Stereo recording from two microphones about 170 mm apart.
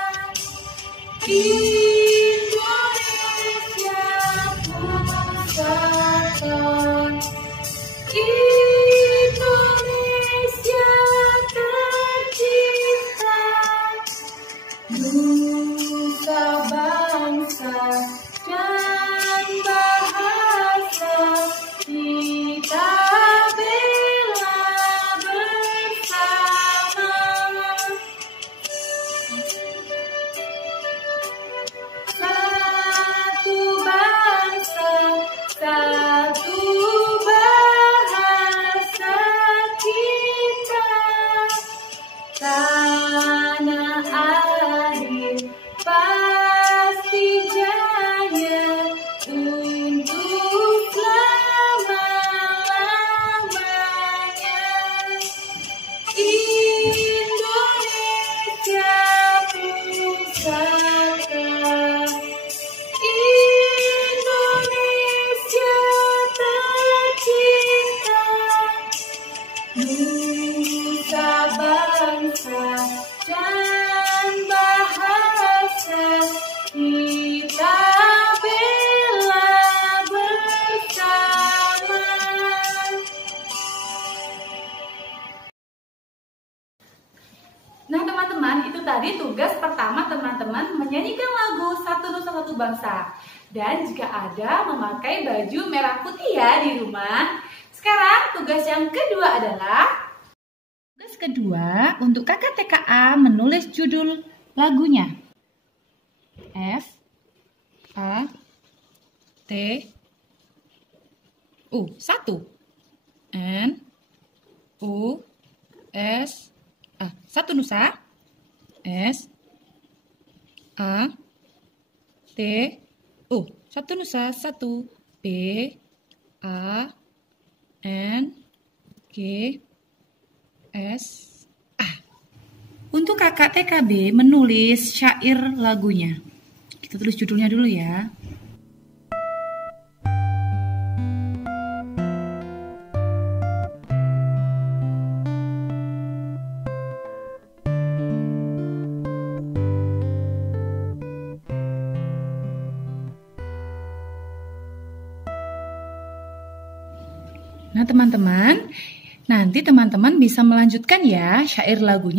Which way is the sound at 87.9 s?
Centre (ahead or behind).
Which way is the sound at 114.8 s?
60° right (ahead or behind).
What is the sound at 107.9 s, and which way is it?
Speech, 50° right (ahead or behind).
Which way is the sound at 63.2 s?
35° left (ahead or behind).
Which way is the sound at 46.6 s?
30° left (ahead or behind).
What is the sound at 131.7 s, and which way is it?
Cough, 65° right (ahead or behind).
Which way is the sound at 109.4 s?
55° right (ahead or behind).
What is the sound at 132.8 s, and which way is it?
A woman's voice, 85° right.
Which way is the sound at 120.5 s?
60° right (ahead or behind).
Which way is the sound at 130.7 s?
65° right (ahead or behind).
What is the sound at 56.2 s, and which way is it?
Music, 35° left (ahead or behind).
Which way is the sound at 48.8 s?
30° left (ahead or behind).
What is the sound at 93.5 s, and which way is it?
A woman's voice, centre (ahead or behind).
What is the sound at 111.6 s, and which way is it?
Speech, 60° right (ahead or behind).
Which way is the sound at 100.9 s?
70° right (ahead or behind).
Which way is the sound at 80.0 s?
30° left (ahead or behind).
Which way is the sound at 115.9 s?
55° right (ahead or behind).